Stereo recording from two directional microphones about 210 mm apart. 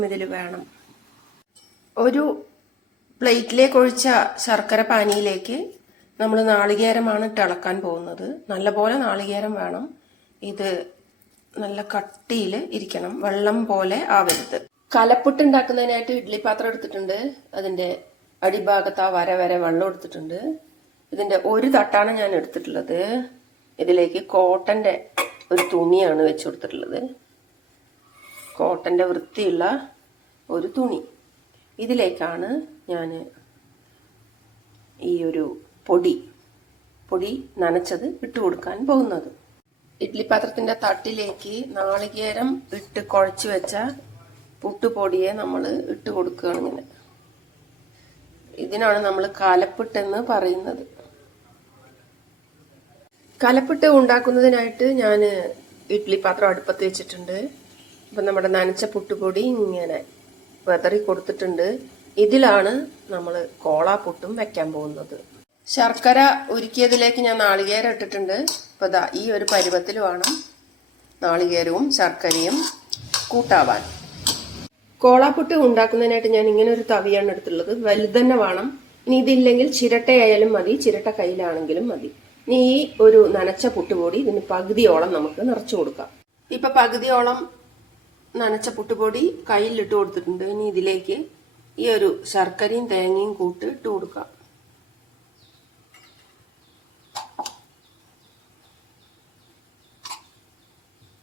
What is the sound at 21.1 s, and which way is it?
Speech, 15° right (ahead or behind).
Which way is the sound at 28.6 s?
5° right (ahead or behind).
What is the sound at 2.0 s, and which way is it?
A woman's voice, 10° left (ahead or behind).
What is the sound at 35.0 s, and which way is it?
Speech, 10° right (ahead or behind).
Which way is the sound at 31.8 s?
10° right (ahead or behind).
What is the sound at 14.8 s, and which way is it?
A woman's voice, 20° right (ahead or behind).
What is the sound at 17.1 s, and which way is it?
A woman's voice, 20° right (ahead or behind).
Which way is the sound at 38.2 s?
10° right (ahead or behind).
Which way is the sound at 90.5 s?
15° right (ahead or behind).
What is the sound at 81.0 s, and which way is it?
A woman's voice, 10° right (ahead or behind).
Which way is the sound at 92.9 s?
15° right (ahead or behind).